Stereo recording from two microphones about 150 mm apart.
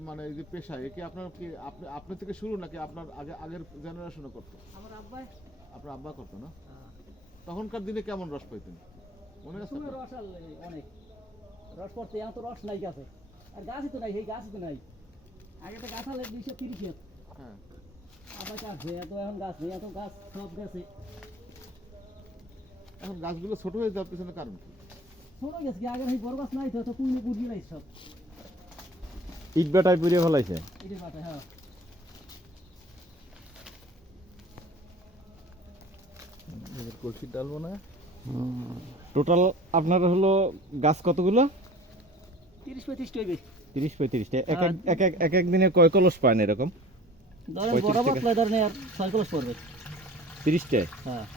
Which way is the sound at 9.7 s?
5° left (ahead or behind).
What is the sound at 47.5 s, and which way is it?
A man's voice, 50° right (ahead or behind).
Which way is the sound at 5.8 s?
5° left (ahead or behind).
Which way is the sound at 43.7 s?
50° right (ahead or behind).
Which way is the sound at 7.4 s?
5° left (ahead or behind).